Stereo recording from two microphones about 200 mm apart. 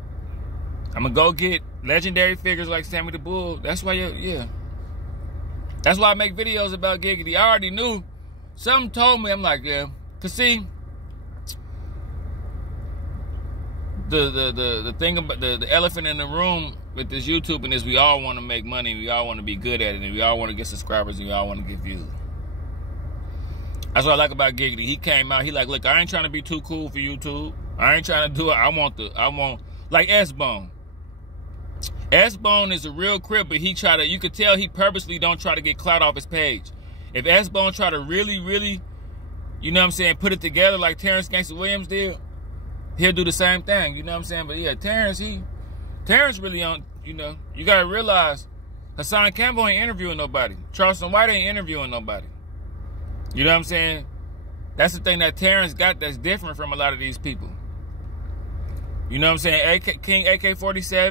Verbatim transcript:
I'm gonna go get legendary figures like Sammy the Bull. That's why, you, yeah. That's why I make videos about Giggity. I already knew. Something told me. I'm like, yeah. Cause see, the the the the thing about the the elephant in the room with this YouTubing is we all want to make money. We all want to be good at it, and we all want to get subscribers, and we all want to get views. That's what I like about Giggity. He came out. He like, look, I ain't trying to be too cool for YouTube. I ain't trying to do it. I want the. I want like S-Bone. S-Bone is a real crip, but he try to. You could tell he purposely don't try to get clout off his page. If S-Bone try to really, really, you know what I'm saying, put it together like Terrence Gangsta Williams did, he'll do the same thing. You know what I'm saying? But yeah, Terrence, he, Terrence really on. You know, you gotta realize, Hassan Campbell ain't interviewing nobody. Charleston White ain't interviewing nobody. You know what I'm saying? That's the thing that Terrence got that's different from a lot of these people. You know what I'm saying? A K, King A K forty-seven.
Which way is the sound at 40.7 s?
20° left (ahead or behind).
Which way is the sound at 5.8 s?
20° left (ahead or behind).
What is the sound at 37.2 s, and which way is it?
A man's voice, 20° left (ahead or behind).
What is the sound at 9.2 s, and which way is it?
A man's voice, 20° left (ahead or behind).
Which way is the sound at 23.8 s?
20° left (ahead or behind).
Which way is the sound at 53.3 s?
15° left (ahead or behind).